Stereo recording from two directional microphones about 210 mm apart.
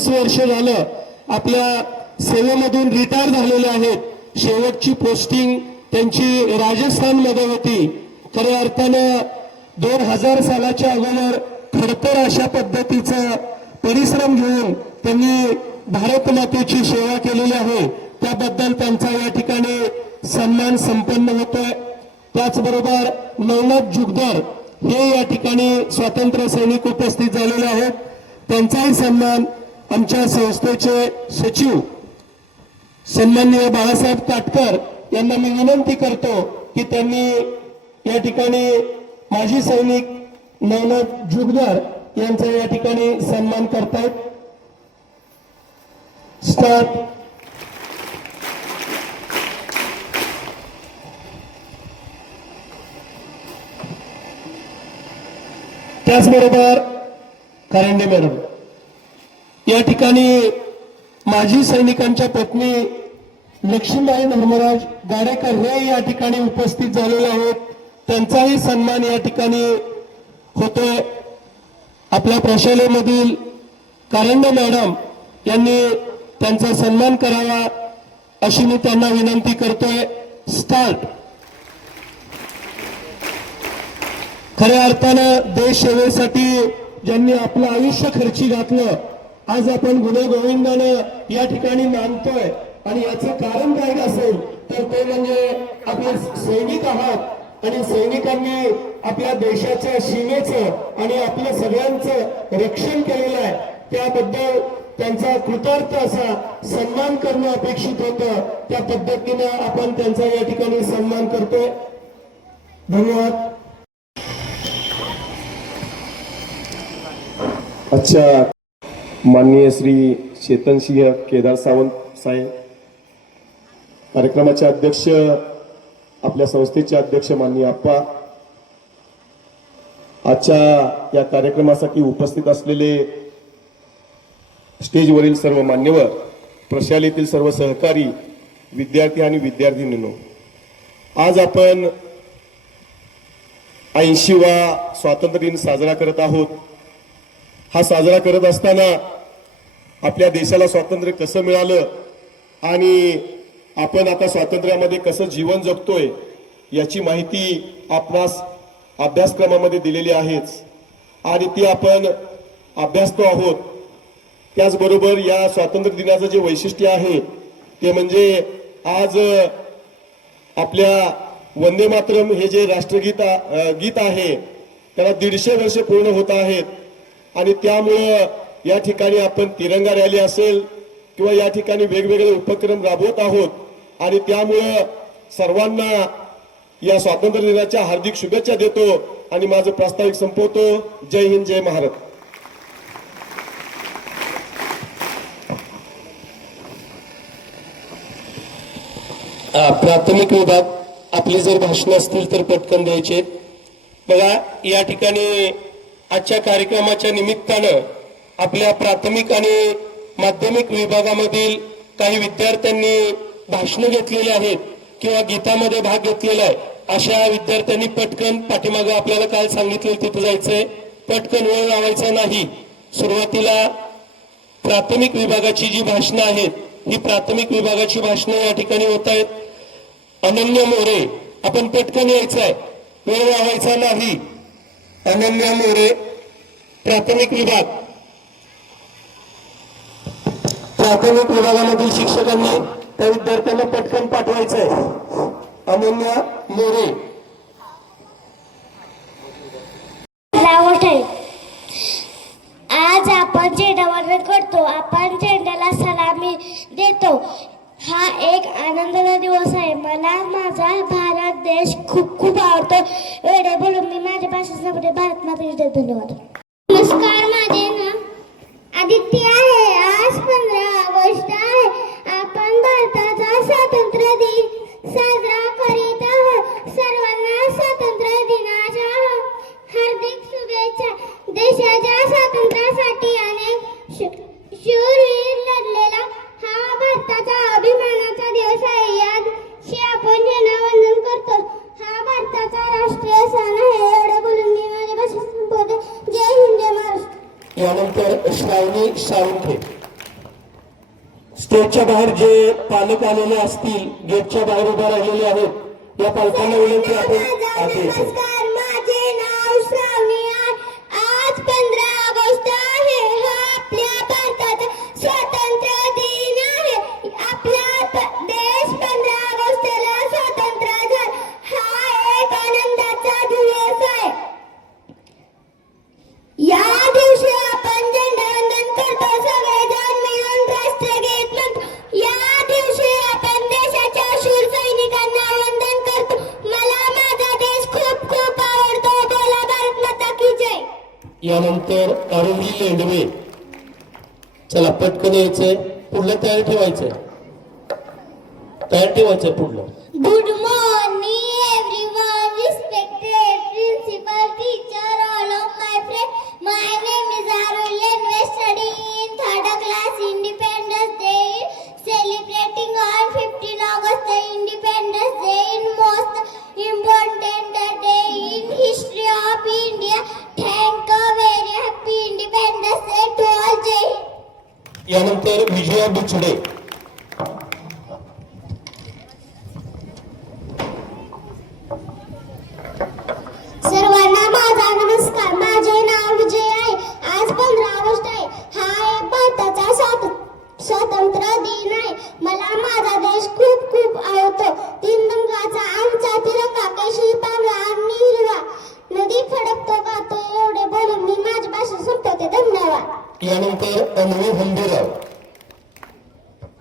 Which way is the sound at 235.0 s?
60° right (ahead or behind).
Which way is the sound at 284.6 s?
25° right (ahead or behind).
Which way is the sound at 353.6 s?
25° right (ahead or behind).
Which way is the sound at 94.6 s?
45° right (ahead or behind).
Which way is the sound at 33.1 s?
30° right (ahead or behind).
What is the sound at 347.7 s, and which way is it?
Chopping, 20° right (ahead or behind).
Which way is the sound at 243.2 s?
Centre (ahead or behind).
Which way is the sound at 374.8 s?
20° right (ahead or behind).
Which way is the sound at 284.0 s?
30° right (ahead or behind).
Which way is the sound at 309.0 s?
30° right (ahead or behind).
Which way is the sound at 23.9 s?
35° right (ahead or behind).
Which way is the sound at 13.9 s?
30° right (ahead or behind).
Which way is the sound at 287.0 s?
25° right (ahead or behind).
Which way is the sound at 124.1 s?
40° right (ahead or behind).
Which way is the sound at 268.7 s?
30° right (ahead or behind).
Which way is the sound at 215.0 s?
25° right (ahead or behind).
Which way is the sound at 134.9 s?
25° right (ahead or behind).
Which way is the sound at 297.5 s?
25° right (ahead or behind).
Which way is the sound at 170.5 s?
35° right (ahead or behind).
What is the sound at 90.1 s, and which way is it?
A man's voice, 30° right (ahead or behind).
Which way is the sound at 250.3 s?
25° right (ahead or behind).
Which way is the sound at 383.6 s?
20° right (ahead or behind).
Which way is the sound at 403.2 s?
20° right (ahead or behind).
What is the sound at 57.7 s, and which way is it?
A man's voice, 35° right (ahead or behind).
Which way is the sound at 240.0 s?
20° right (ahead or behind).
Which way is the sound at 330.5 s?
25° right (ahead or behind).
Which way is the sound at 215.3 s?
25° right (ahead or behind).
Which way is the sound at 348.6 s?
20° right (ahead or behind).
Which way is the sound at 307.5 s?
30° right (ahead or behind).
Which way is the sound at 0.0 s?
35° right (ahead or behind).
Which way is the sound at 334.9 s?
25° right (ahead or behind).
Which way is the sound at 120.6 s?
40° right (ahead or behind).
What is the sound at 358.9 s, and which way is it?
Child singing, 25° right (ahead or behind).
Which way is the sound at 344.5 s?
20° right (ahead or behind).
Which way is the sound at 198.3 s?
30° right (ahead or behind).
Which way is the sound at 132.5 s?
20° right (ahead or behind).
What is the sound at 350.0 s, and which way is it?
Child singing, 20° right (ahead or behind).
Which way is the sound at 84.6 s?
30° right (ahead or behind).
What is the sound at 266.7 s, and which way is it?
Music, 20° right (ahead or behind).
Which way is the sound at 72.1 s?
30° right (ahead or behind).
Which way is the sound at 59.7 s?
30° right (ahead or behind).